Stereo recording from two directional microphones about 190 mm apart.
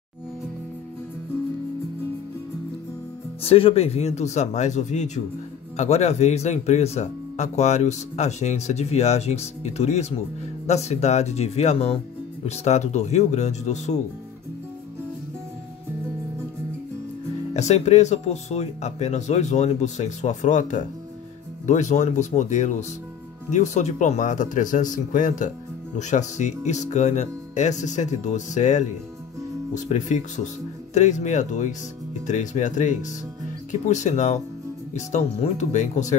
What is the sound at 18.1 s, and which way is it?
Speech, 35° left (ahead or behind).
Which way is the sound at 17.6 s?
35° left (ahead or behind).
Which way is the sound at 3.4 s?
30° left (ahead or behind).